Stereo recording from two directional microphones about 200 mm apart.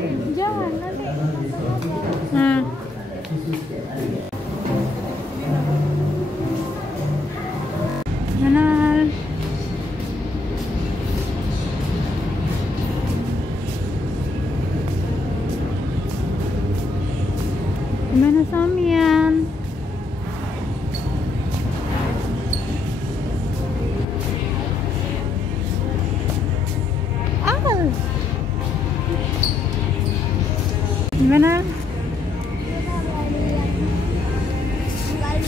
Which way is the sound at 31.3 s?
15° right (ahead or behind).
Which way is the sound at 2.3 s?
5° left (ahead or behind).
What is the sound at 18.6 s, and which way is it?
Speech, 10° left (ahead or behind).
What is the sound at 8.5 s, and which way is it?
Female singing, 5° right (ahead or behind).